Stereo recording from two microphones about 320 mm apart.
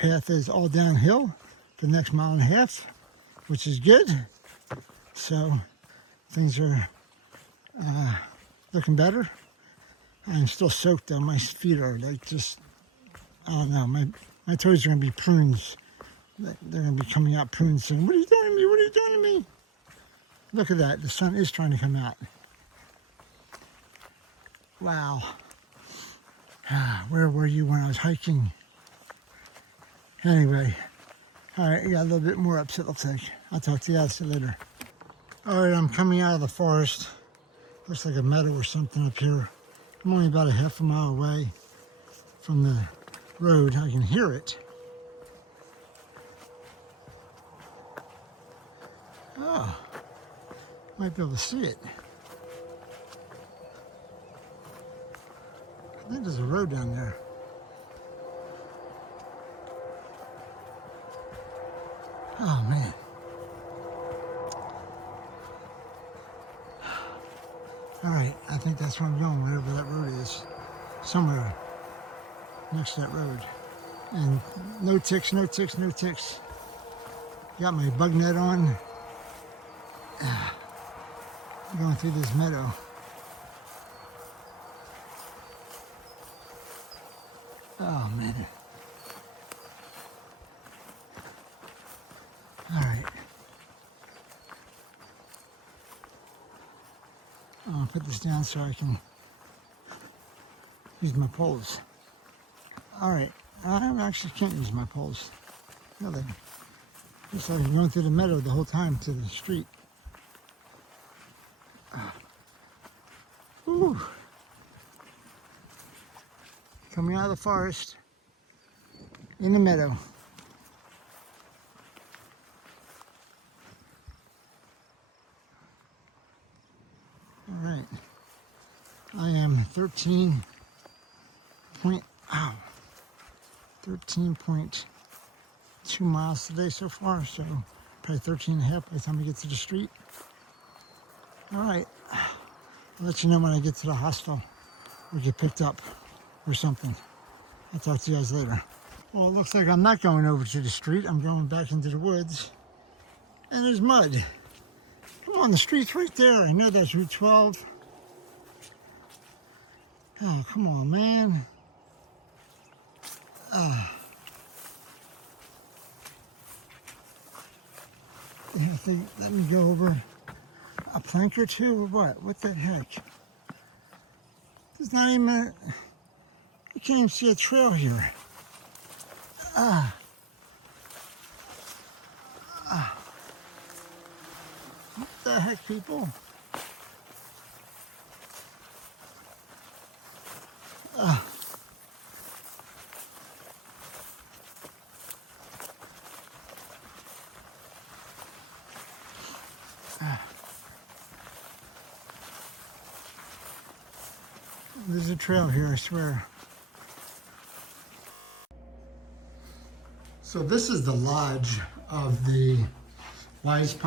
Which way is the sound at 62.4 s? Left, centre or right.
Centre.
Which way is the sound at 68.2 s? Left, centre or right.
Centre.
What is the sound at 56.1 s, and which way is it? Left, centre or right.
Speech, centre.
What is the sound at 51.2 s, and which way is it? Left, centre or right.
Speech, centre.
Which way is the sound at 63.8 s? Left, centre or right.
Centre.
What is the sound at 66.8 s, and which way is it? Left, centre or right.
Gasp, centre.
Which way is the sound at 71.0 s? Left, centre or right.
Centre.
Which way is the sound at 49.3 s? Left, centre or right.
Centre.